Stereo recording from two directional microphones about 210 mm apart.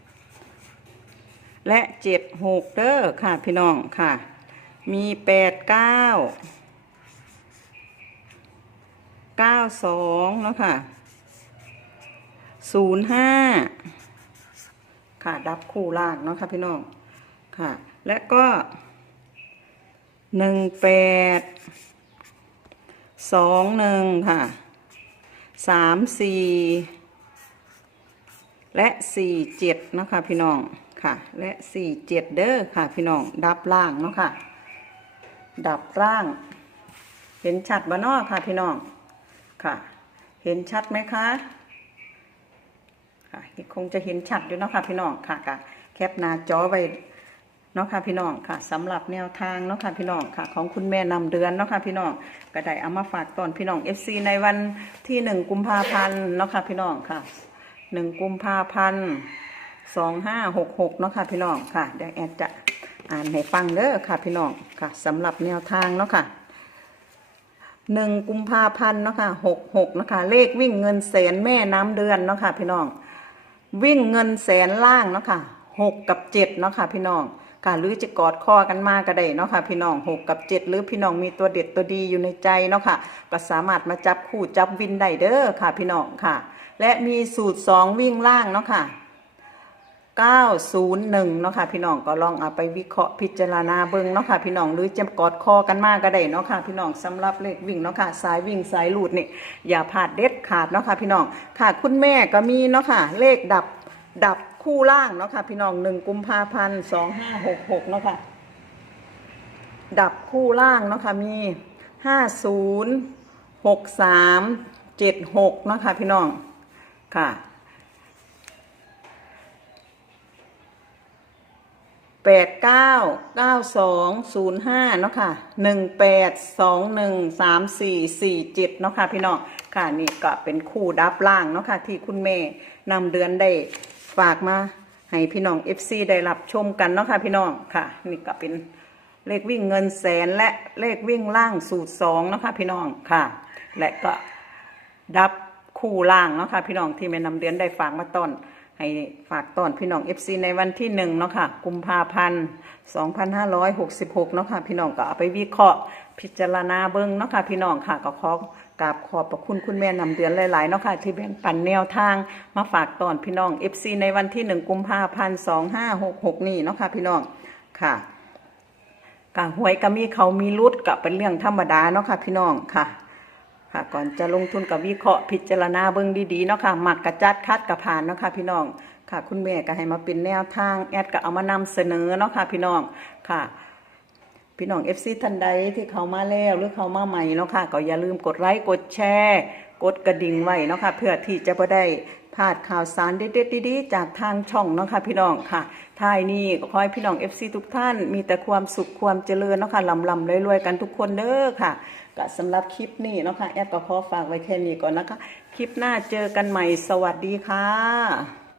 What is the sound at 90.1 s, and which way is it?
A woman's voice, 20° right (ahead or behind).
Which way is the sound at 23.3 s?
30° right (ahead or behind).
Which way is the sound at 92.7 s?
15° right (ahead or behind).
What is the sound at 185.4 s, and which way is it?
A woman's voice, 20° right (ahead or behind).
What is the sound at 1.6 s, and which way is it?
Speech, 30° right (ahead or behind).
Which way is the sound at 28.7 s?
35° right (ahead or behind).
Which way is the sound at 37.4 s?
10° right (ahead or behind).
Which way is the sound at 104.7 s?
20° right (ahead or behind).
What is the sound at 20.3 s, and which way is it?
Speech, 30° right (ahead or behind).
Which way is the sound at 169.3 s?
10° right (ahead or behind).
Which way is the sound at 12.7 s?
35° right (ahead or behind).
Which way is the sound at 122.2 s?
20° right (ahead or behind).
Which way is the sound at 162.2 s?
5° right (ahead or behind).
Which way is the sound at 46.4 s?
15° right (ahead or behind).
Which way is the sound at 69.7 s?
15° right (ahead or behind).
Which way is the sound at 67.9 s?
25° right (ahead or behind).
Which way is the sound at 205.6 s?
10° right (ahead or behind).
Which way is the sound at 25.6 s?
30° right (ahead or behind).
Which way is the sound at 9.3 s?
30° right (ahead or behind).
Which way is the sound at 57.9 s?
5° right (ahead or behind).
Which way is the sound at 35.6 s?
20° right (ahead or behind).